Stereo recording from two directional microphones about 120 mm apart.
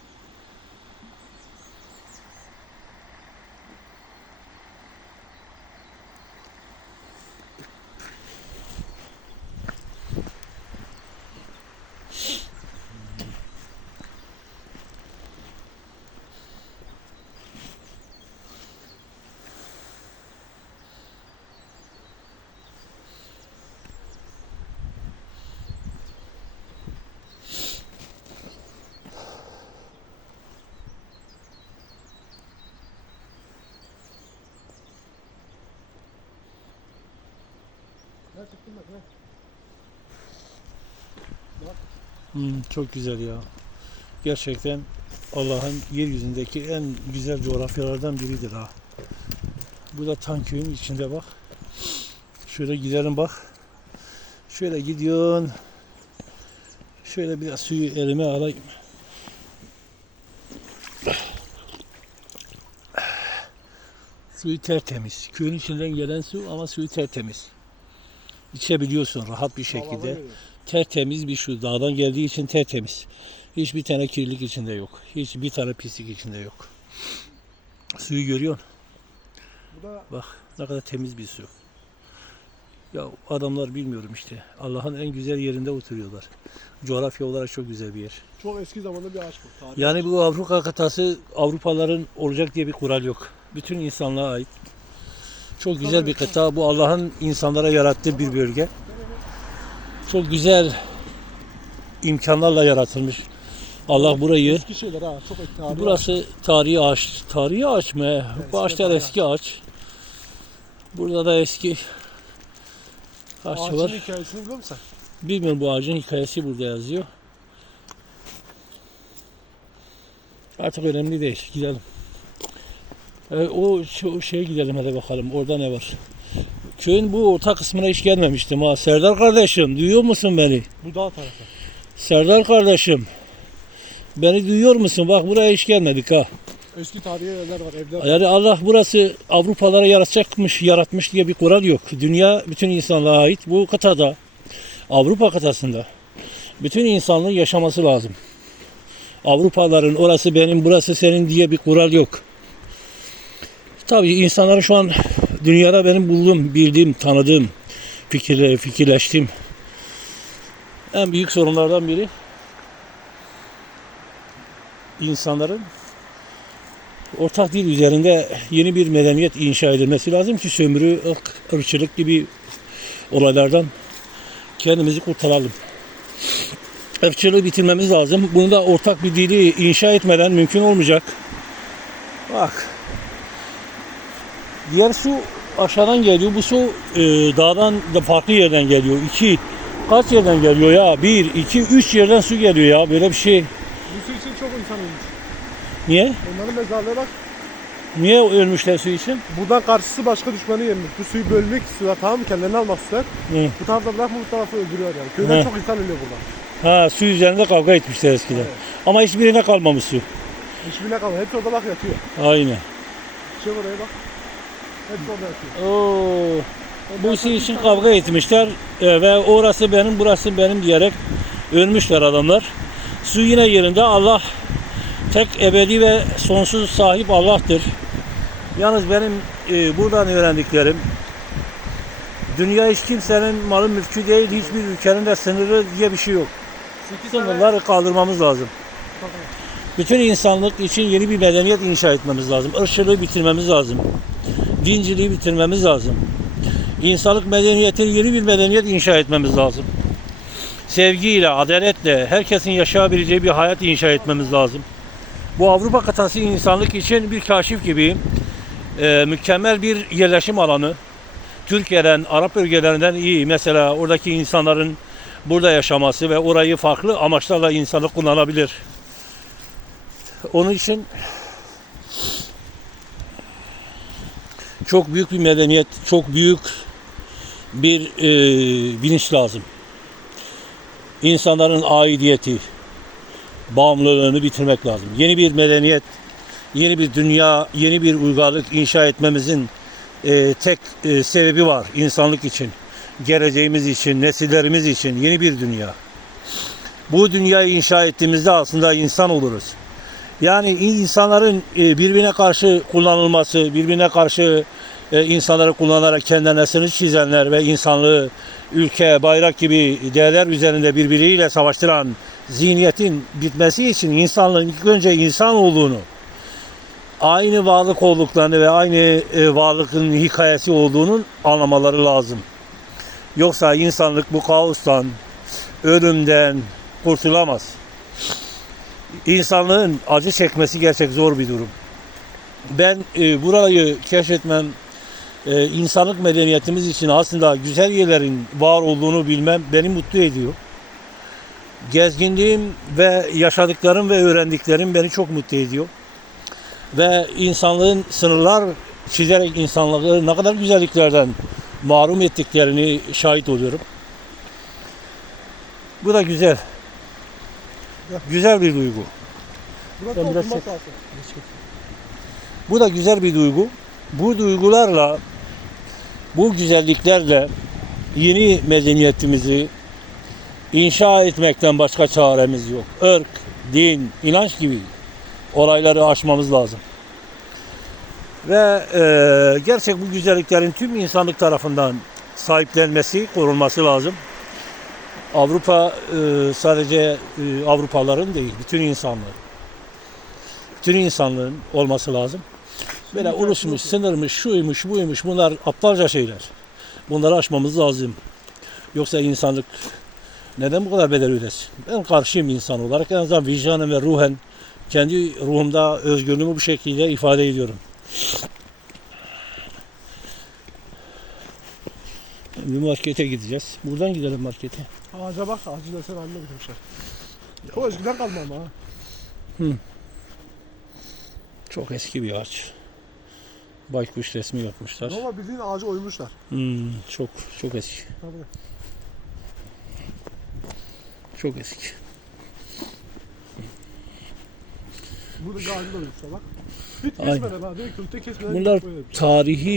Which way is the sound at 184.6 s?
25° right (ahead or behind).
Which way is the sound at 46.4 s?
30° right (ahead or behind).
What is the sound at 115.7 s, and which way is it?
Speech, 60° right (ahead or behind).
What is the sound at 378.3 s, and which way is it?
Speech, 20° right (ahead or behind).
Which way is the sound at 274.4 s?
25° right (ahead or behind).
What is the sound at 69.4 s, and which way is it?
A man's voice, 30° right (ahead or behind).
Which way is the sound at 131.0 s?
60° right (ahead or behind).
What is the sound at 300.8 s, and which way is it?
A man's voice, 30° right (ahead or behind).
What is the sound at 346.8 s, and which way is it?
Speech, 40° right (ahead or behind).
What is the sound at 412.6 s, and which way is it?
Speech, 75° right (ahead or behind).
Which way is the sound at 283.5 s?
60° right (ahead or behind).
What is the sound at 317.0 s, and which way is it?
A man's voice, 40° right (ahead or behind).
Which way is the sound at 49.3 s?
90° left.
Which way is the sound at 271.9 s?
45° right (ahead or behind).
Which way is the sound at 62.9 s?
25° right (ahead or behind).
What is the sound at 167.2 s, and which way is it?
Speech, 65° right (ahead or behind).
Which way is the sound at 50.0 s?
35° right (ahead or behind).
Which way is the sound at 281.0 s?
55° right (ahead or behind).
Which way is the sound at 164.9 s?
30° right (ahead or behind).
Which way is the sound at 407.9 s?
65° right (ahead or behind).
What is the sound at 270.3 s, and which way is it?
Speech, 25° right (ahead or behind).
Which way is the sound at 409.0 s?
45° right (ahead or behind).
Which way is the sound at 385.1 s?
30° right (ahead or behind).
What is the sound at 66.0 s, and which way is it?
Speech, 40° right (ahead or behind).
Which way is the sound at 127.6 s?
85° right.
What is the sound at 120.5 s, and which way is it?
Speech, 90° right.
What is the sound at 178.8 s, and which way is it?
Speech, 90° right.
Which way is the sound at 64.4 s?
35° right (ahead or behind).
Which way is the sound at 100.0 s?
55° right (ahead or behind).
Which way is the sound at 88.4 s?
85° right.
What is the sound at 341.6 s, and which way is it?
A man's voice, 30° right (ahead or behind).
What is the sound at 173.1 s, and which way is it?
Speech, 90° right.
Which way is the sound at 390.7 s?
35° right (ahead or behind).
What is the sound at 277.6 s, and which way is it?
Speech, 50° right (ahead or behind).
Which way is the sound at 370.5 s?
45° right (ahead or behind).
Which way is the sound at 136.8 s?
50° right (ahead or behind).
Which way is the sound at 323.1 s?
25° right (ahead or behind).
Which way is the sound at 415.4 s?
35° right (ahead or behind).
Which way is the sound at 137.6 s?
90° right.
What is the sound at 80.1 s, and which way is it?
Speech, 15° right (ahead or behind).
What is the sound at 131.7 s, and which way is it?
A man's voice, 90° right.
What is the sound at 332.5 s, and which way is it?
Speech, 35° right (ahead or behind).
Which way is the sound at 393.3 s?
40° right (ahead or behind).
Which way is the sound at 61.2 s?
90° right.